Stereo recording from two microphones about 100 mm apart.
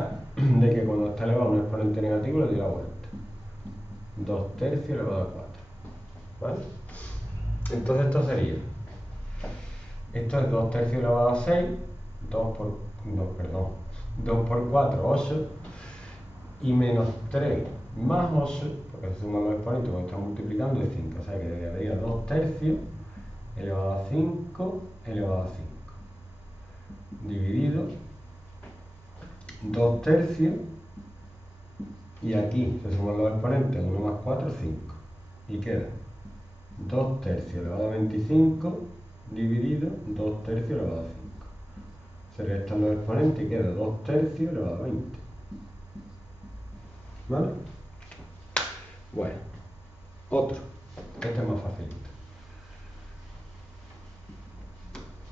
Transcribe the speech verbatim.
de que cuando está elevado a un exponente negativo le doy la vuelta. dos tercios elevado a cuatro. ¿Vale? Entonces esto sería, esto es dos tercios elevado a seis, dos por, no, perdón, dos por cuatro, ocho, y menos tres más ocho, porque se suman los exponentes cuando estamos multiplicando, es cinco, o sea que debería dos tercios elevado a cinco elevado a cinco, dividido dos tercios, y aquí se suman los exponentes, uno más cuatro, cinco, y queda dos tercios elevado a veinticinco dividido dos tercios elevado a cinco. Se restan los exponentes y queda dos tercios elevado a veinte. ¿Vale? Bueno, otro. Este es más facilito.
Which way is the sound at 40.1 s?
Centre (ahead or behind).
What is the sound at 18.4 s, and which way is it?
Speech, 10° left (ahead or behind).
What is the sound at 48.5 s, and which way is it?
Finger snapping, 10° left (ahead or behind).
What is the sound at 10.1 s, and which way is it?
A man's voice, 10° left (ahead or behind).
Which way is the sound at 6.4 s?
20° left (ahead or behind).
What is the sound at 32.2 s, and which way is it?
A man's voice, 5° left (ahead or behind).